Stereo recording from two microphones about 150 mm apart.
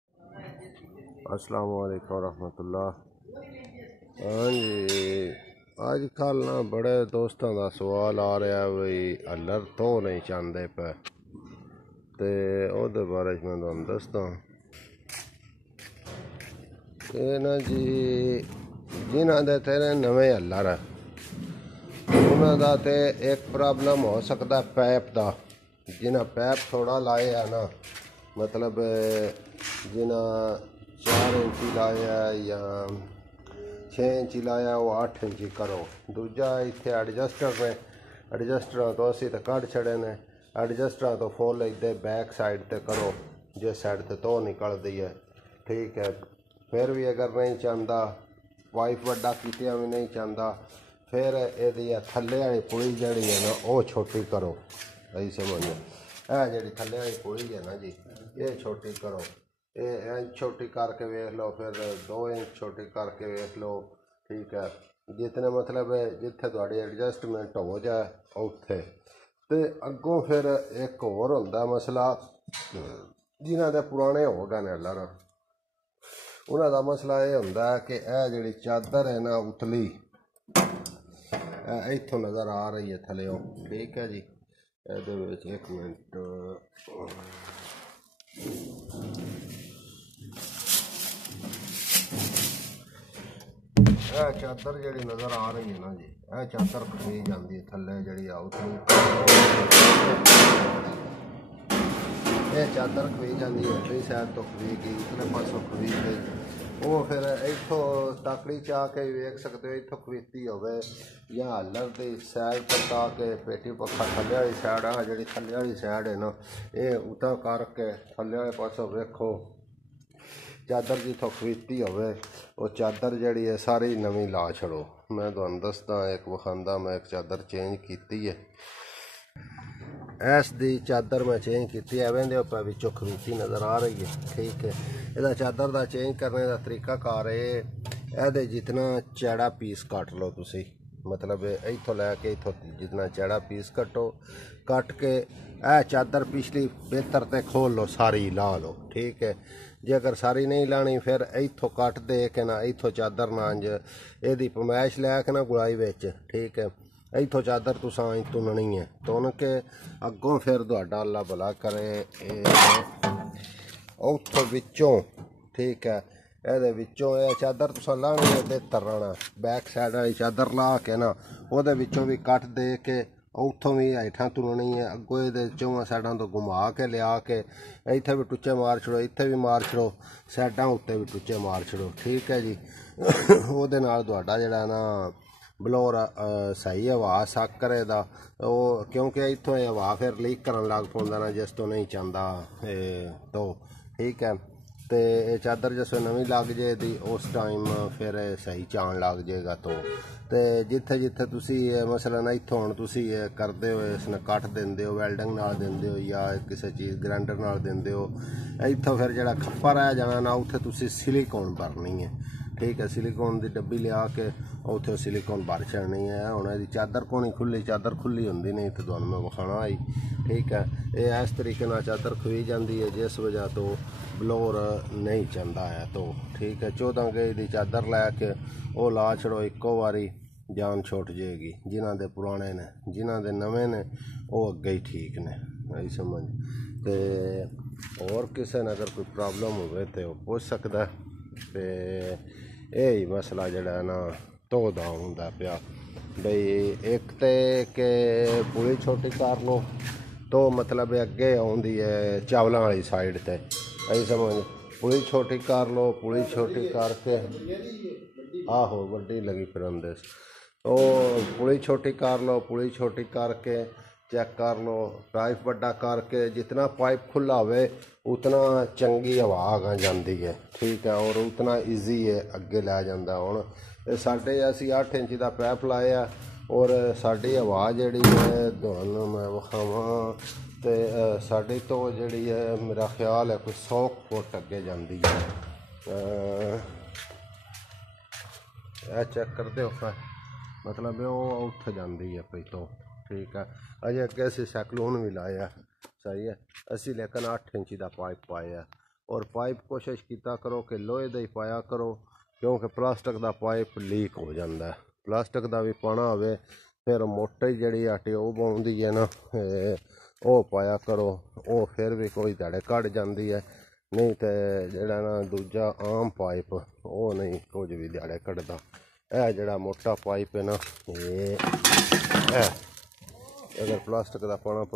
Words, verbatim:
अस्सलाम वालेकुम रहमतुल्लाह। हाँ जी, अजकल ना बड़े दोस्तों का सवाल आ रहा बई हल्लर तो नहीं चाहते पे, तो ओहदे बारे में तुहानू दसदा। ये ना जी जिन्हां दे तेरे नवे हल्लर है उन्हां दा ते एक प्रॉब्लम हो सकता पैप का। जिन्हां पैप थोड़ा लाए है ना, मतलब जिन्हां चार इंची लाया या छे इंची लाया वो अठ इंची करो। दूजा इत्थे एडजस्टर ने, एडजस्टर तो असी तो कढ़ छड़े ने, एडजस्टर तो फुल इधर बैक साइड ते करो जिस साइड ते तो निकलती है, ठीक है। फिर भी अगर नहीं चाहता, पाइप वड्डा कीतिया भी नहीं चाहता, फिर ये थल्ले वाली पुली जड़ी है ना वो छोटी करो। यही समझो, यह जी थल्ले वाली पुली है ना जी, ये छोटी करो। ये इंच छोटी करके वेख लो, फिर दो इंच छोटी करके वेख लो, ठीक है। जितने मतलब जिथे तुहाडी एडजस्टमेंट हो जाए उत्थे। तो अगों फिर एक होर हुंदा मसला, जिन्हां दे पुराने हो गए ने हल्लर, उन्हां दा मसला ये हुंदा कि यह जिहड़ी चादर है ना उतली इत्थों नज़र आ रही है थल्लेओं, ठीक है जी। इहदे विच एक मिनट, यह चादर जी नज़र आ रही है ना जी, यह चादर खड़ी जाती है थले जी उतली, यह चादर खवी जाती है उतली साइड तो खवी गई, उतले पासों खवी गई। वो फिर इतों तकड़ी चाह के वेख सकते हो, इतों खवीती होवे या हल्लर की सैड पर आके पेटी पक्खा थले वाली सैड आ जी थले वाली सैड है ना, ये उता करके थले वाले पासों वेखो चादर जितों खवीती होवे वो चादर जी है सारी नवी ला छड़ो। मैं तुहानू दसदा, एक वखांदा मैं एक चादर चेंज की है, ऐस दी चादर मैं चेंज की है, वेंदे उपर विचों खवीती नज़र आ रही है, ठीक है। इहदा चादर दा चेंज करने का तरीका कार है, इहदे जितना चैड़ा पीस कट लो तुसी, मतलब इत्थों लैके इत्थों जितना चैड़ा पीस कटो, कट के यह चादर पिछली बेहतर ते खोल लो, सारी ला लो, ठीक है। जे अगर सारी नहीं लानी फिर इत्थों कट दे के ना इत्थों चादर नांज यदी पमैश लैके ना गुलाई विच, ठीक है। इत्थों चादर तुसां तुननी है, तुन के अगों फिर तुहाडा अल्लाह भला करे। ਉੱਥੋਂ ਵਿੱਚੋਂ ठीक है ਇਹਦੇ ਵਿੱਚੋਂ ਇਹ ਚਾਦਰ ਤੁਸੀਂ ਲਾਣੀ ਤੇ ਤਰਣਾ ਬੈਕ ਸਾਈਡ ਵਾਲੀ ਚਾਦਰ ਲਾ ਕੇ ਨਾ ਉਹਦੇ ਵਿੱਚੋਂ ਵੀ ਕੱਟ ਦੇ ਕੇ ਉੱਥੋਂ ਵੀ ਹੇਠਾਂ ਤੁਰਨੀ ਹੈ ਅੱਗੋਂ ਇਹਦੇ ਚੌਵਾਂ ਸਾਈਡਾਂ ਤੋਂ ਘੁਮਾ ਕੇ ਲਿਆ ਕੇ ਇੱਥੇ ਵੀ ਟੁੱਚੇ ਮਾਰ ਛੜੋ ਇੱਥੇ ਵੀ ਮਾਰ ਛੜੋ ਸਾਈਡਾਂ ਉੱਤੇ ਵੀ ਟੁੱਚੇ ਮਾਰ ਛੜੋ ठीक है जी ਉਹਦੇ ਨਾਲ ਤੁਹਾਡਾ ਜਿਹੜਾ ਨਾ ਬਲੋਰ ਸਹੀ ਹਵਾ ਸੱਕ ਕਰੇਗਾ ਉਹ ਕਿਉਂਕਿ ਇੱਥੋਂ ਇਹ ਹਵਾ ਫਿਰ ਲੀਕ ਕਰਨ ਲੱਗ ਪੈਂਦਾ ਨਾ ਜਿਸ ਤੋਂ ਨਹੀਂ ਚਾਹੁੰਦਾ तो ठीक है तो ये चादर जैसे नवी लग जाए उस टाइम फिर सही चाण लग जाएगा तो तो जिथे जिथे तुसी मसलन इत्थों हुण तुसी करदे हो इसने कट देंदे हो वैल्डिंग नाल देंदे हो या किसी चीज़ ग्राइंडर नाल देंदे हो इत्थों फिर जिहड़ा खप्पा रह जाना ना उत्थे तुसी सिलिकॉन भरनी है ठीक है सिलिकॉन की डब्बी लिया के उत्थे सिलिकॉन भर छड़नी है हुण इहदी चादर कोनी खुली चादर खुली हुंदी नहीं तो तुहानूं मैं विखाणा आई ठीक है ये इस तरीके नाल चादर खुई जाती है जिस वजह तो बलोर नहीं चाहता है तो ठीक है चौदह गेज की चादर लैके वो ला छड़ो इक्को वारी जान छुट जाएगी जिन्हां दे पुराने ने जिन्हां दे नवे ने वो अगे ही ठीक ने आई समझ तो और किसी ने अगर कोई प्रॉब्लम हो तो पूछ सकता तो यही मसला जड़ा ना तो दा हुंदा पिया बई एक तो के पूरी छोटी कर लो तो मतलब अगे आउंदी है चावलों वाली साइड ते आई समझ पुली छोटी कर लो पुली छोटी करके आहो वड्डी लगी फिरन तो पुली छोटी कर लो पुली छोटी करके चेक कर लो पाइप बड़ा करके जितना पाइप खुला हो उतना चंगी हवा आगा जाती है ठीक है और उतना ईजी है अगे लै जाता हुण साढ़े असी अठ इंच का पाइप लाया और साड़ी हवा जी है तुहानूं मैं विखावां तो साड़ी तो जी है मेरा ख्याल है कोई सौ फुट अगे जाती है यह चेक कर दो मतलब वो उत्थे जाती है पई तो ठीक है अजे अगे असी सैकलोन भी लाया सही है असी लेकिन अठ इंची का पाइप पाया और पाइप कोशिश किया करो कि लोहे का ही पाया करो क्योंकि प्लास्टिक का पाइप लीक हो जाता है प्लास्टिक का भी पाना हो फिर मोटी जी ट्यूब आती है ना वो पाया करो वो फिर भी कोई दड़े कट जाती है नहीं तो जड़ा ना दूजा आम पाइप वो नहीं कुछ भी दड़े कटदा यह जड़ा मोटा पाइप है ना ये अगर प्लास्टिक का पाना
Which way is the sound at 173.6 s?
20° left (ahead or behind).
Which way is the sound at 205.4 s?
25° left (ahead or behind).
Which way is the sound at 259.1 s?
30° left (ahead or behind).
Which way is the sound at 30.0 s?
30° right (ahead or behind).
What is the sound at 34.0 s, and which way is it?
Speech, centre (ahead or behind).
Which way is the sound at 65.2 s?
5° left (ahead or behind).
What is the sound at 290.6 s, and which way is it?
Speech, 5° right (ahead or behind).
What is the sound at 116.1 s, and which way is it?
Speech, 15° right (ahead or behind).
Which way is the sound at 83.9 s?
20° right (ahead or behind).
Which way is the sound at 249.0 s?
35° left (ahead or behind).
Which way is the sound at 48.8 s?
5° right (ahead or behind).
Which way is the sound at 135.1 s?
5° left (ahead or behind).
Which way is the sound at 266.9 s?
5° left (ahead or behind).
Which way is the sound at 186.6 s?
20° left (ahead or behind).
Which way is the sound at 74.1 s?
10° right (ahead or behind).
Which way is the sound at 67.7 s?
20° right (ahead or behind).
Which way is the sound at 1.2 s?
15° left (ahead or behind).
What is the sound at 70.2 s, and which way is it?
Speech, 15° right (ahead or behind).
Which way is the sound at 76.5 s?
10° right (ahead or behind).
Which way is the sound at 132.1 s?
Centre (ahead or behind).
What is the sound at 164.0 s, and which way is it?
Speech, 5° right (ahead or behind).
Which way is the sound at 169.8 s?
10° left (ahead or behind).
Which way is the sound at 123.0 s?
15° left (ahead or behind).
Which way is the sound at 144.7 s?
10° left (ahead or behind).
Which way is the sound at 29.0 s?
5° left (ahead or behind).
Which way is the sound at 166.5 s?
5° left (ahead or behind).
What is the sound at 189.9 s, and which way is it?
Speech, centre (ahead or behind).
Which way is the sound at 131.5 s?
15° left (ahead or behind).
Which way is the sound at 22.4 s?
Centre (ahead or behind).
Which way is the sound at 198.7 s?
20° left (ahead or behind).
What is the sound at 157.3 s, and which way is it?
Speech, centre (ahead or behind).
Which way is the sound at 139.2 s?
5° left (ahead or behind).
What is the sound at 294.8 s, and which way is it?
Speech, centre (ahead or behind).